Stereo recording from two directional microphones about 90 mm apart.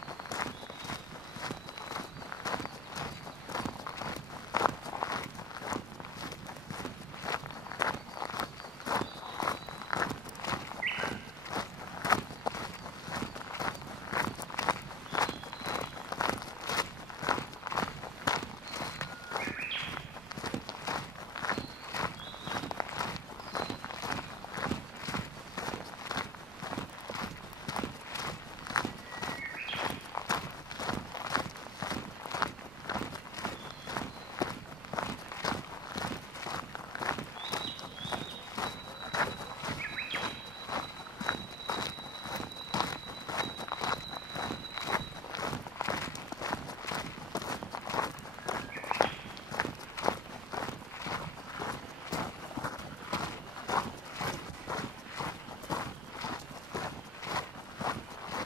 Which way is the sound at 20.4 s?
45° left (ahead or behind).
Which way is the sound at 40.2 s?
45° left (ahead or behind).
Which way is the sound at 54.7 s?
40° left (ahead or behind).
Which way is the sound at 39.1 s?
45° left (ahead or behind).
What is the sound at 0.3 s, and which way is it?
Walk, 40° left (ahead or behind).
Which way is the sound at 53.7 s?
40° left (ahead or behind).